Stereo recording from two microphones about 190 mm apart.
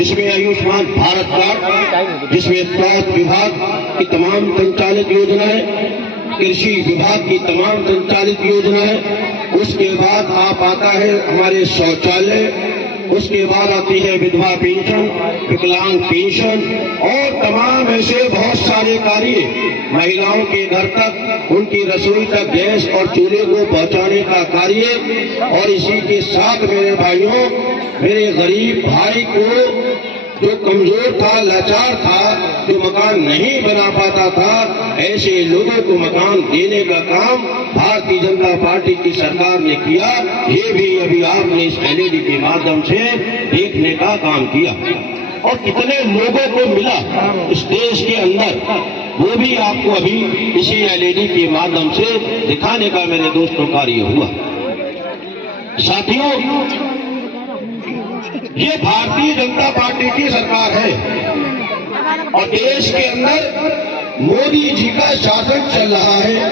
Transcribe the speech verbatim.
जिसमें आयुष्मान भारत कार्ड, जिसमें स्वास्थ्य विभाग की तमाम संचालित योजनाएं, कृषि विभाग की तमाम संचालित योजनाएं, उसके बाद आप आता है हमारे शौचालय, उसके बाद आती है विधवा पेंशन, विकलांग पेंशन और तमाम ऐसे बहुत सारे कार्य महिलाओं के घर तक उनकी रसोई तक गैस और चूल्हे को पहुंचाने का कार्य। और इसी के साथ मेरे भाइयों, मेरे गरीब भाई को जो कमजोर था, लाचार था, जो मकान नहीं बना पाता था, ऐसे लोगों को मकान देने का काम भारतीय जनता पार्टी की सरकार ने किया। ये भी अभी आपने इस एलईडी के माध्यम से देखने का काम किया। और कितने लोगों को मिला इस देश के अंदर, वो भी आपको अभी इसी एलईडी के माध्यम से दिखाने का मेरे दोस्तों कार्य हुआ। साथियों, ये भारतीय जनता पार्टी की सरकार है और देश के अंदर मोदी जी का शासन चल रहा है।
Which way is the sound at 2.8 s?
60° right (ahead or behind).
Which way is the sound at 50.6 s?
25° right (ahead or behind).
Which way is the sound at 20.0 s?
60° right (ahead or behind).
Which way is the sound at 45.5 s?
45° right (ahead or behind).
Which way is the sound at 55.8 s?
10° right (ahead or behind).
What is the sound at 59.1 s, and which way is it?
A man's voice, 40° right (ahead or behind).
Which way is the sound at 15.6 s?
50° right (ahead or behind).